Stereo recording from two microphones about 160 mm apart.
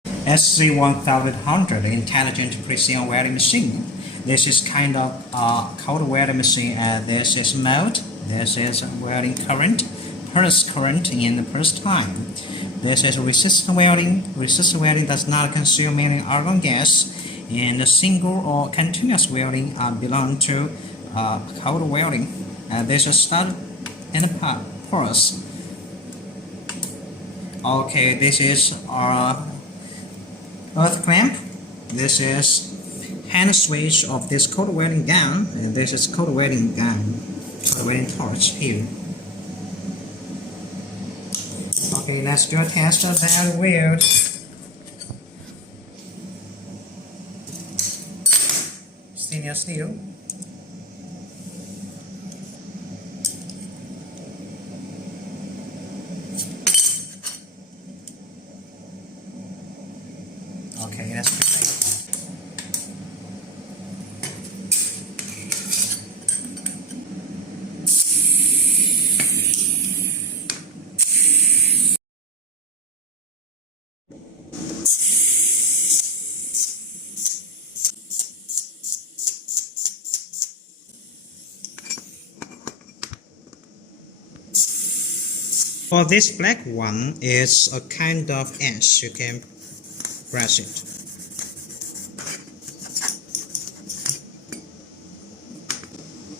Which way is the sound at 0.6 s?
30° left (ahead or behind).